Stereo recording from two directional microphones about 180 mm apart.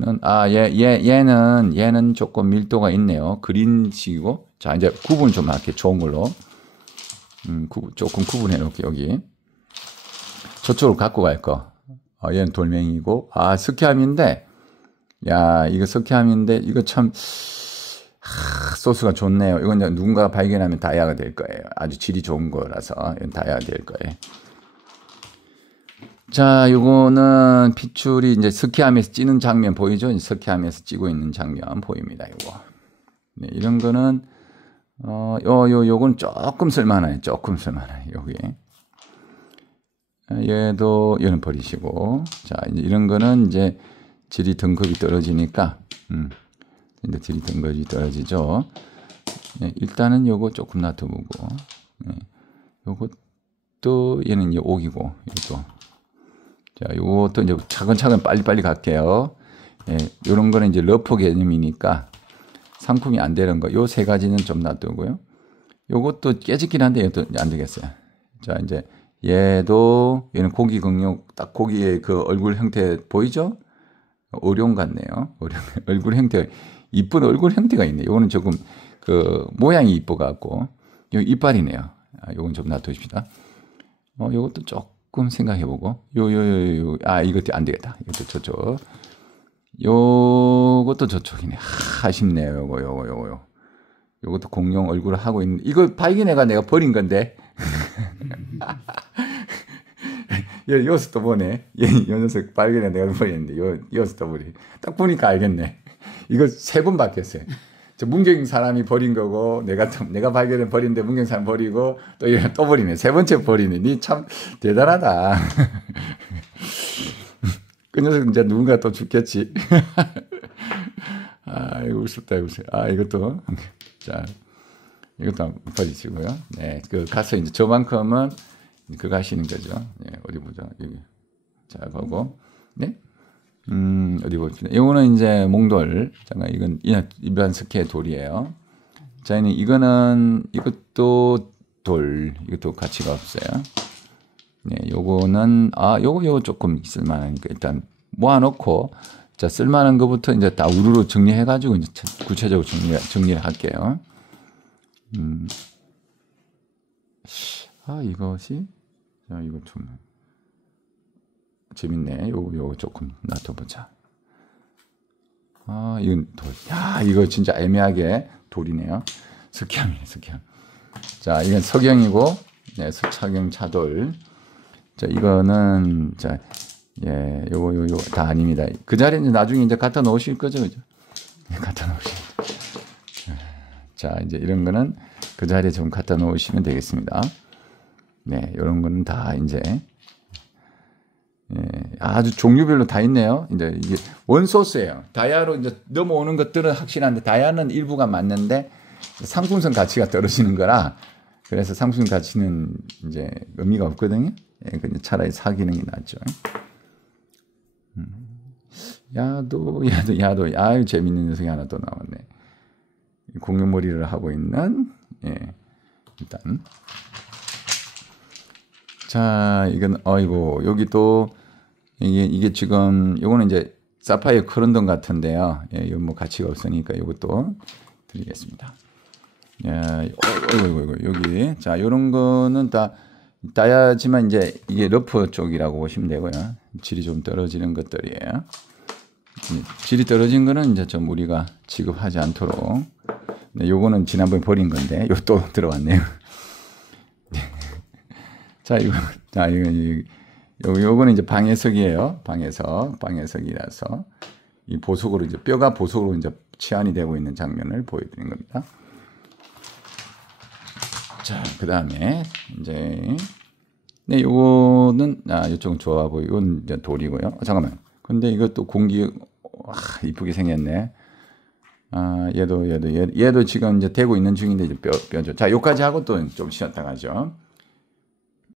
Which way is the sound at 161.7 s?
15° right (ahead or behind).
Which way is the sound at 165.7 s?
25° right (ahead or behind).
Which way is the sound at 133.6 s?
20° right (ahead or behind).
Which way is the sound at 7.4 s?
25° right (ahead or behind).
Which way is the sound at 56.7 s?
30° right (ahead or behind).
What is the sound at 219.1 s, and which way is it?
Speech, 25° right (ahead or behind).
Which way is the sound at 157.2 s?
30° right (ahead or behind).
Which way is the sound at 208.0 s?
15° right (ahead or behind).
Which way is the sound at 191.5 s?
25° right (ahead or behind).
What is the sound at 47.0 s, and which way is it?
Speech, 20° right (ahead or behind).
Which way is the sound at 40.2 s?
25° right (ahead or behind).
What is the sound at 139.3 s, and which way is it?
Speech, 25° right (ahead or behind).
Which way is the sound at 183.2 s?
30° right (ahead or behind).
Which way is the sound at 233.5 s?
25° right (ahead or behind).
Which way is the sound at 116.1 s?
30° right (ahead or behind).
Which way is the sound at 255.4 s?
25° right (ahead or behind).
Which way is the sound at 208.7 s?
20° right (ahead or behind).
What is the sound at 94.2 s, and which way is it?
Speech, 20° right (ahead or behind).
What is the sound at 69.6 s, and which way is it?
Speech, 15° right (ahead or behind).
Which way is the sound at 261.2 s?
30° right (ahead or behind).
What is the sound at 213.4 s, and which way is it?
Speech, 15° right (ahead or behind).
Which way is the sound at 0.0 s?
25° right (ahead or behind).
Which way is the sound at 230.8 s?
55° right (ahead or behind).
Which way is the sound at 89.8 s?
30° right (ahead or behind).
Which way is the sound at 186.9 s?
20° right (ahead or behind).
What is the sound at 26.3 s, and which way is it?
Speech, 20° right (ahead or behind).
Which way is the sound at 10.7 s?
25° right (ahead or behind).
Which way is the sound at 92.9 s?
20° right (ahead or behind).